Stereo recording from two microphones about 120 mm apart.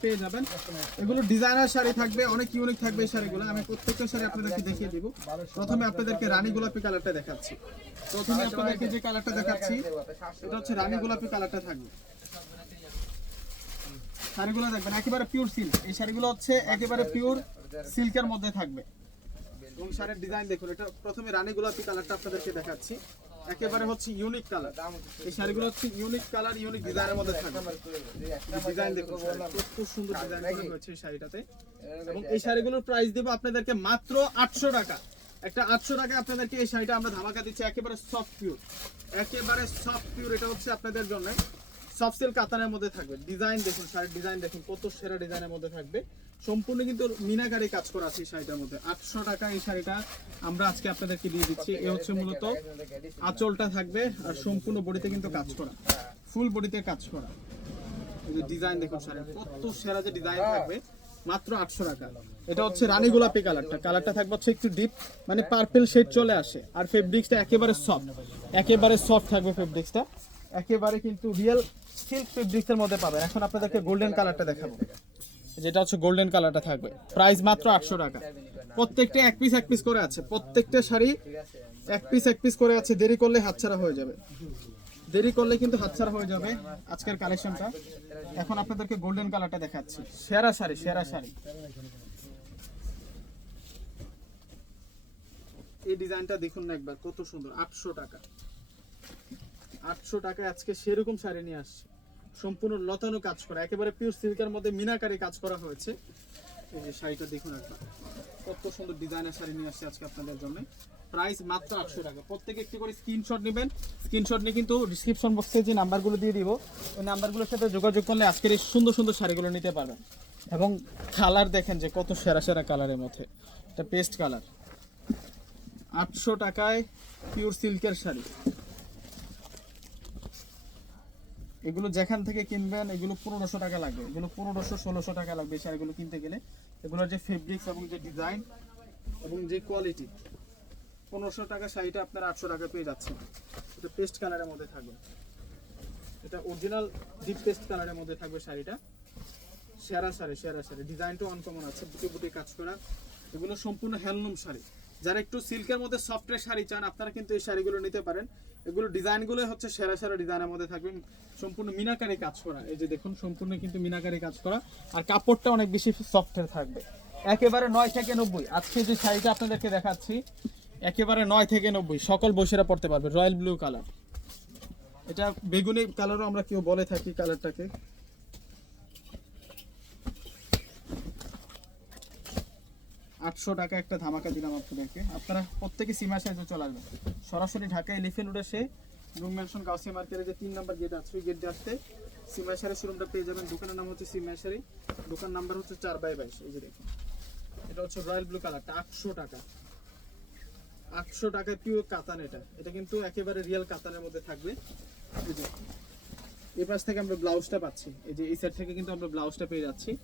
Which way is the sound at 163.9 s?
35° left (ahead or behind).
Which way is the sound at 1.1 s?
35° left (ahead or behind).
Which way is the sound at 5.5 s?
30° left (ahead or behind).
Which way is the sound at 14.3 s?
30° left (ahead or behind).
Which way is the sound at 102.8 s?
25° left (ahead or behind).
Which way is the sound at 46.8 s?
30° left (ahead or behind).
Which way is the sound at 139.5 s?
25° left (ahead or behind).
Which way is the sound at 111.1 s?
30° left (ahead or behind).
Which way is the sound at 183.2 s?
30° left (ahead or behind).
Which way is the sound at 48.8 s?
30° left (ahead or behind).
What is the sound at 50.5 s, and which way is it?
Speech, 35° left (ahead or behind).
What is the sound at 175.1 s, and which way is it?
Speech, 35° left (ahead or behind).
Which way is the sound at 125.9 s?
35° left (ahead or behind).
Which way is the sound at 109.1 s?
30° left (ahead or behind).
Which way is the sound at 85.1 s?
35° left (ahead or behind).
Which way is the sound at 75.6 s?
45° left (ahead or behind).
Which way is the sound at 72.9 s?
30° left (ahead or behind).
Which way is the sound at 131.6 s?
30° left (ahead or behind).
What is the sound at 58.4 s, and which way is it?
Speech, 30° left (ahead or behind).